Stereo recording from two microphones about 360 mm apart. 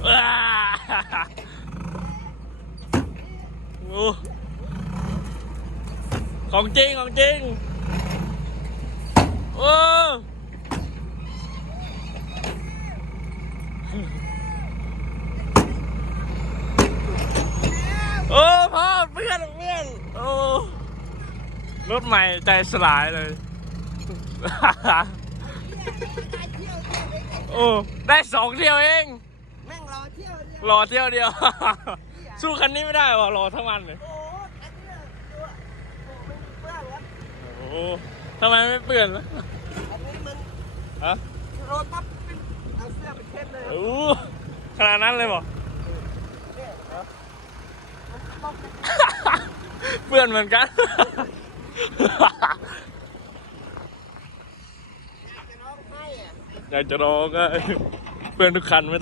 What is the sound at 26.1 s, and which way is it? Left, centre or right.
Speech, left.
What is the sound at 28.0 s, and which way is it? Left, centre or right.
A man's voice, centre.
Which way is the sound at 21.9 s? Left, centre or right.
Centre.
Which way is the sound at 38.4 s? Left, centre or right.
Centre.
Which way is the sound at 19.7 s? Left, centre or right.
Centre.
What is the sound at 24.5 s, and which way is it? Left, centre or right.
A man's voice, centre.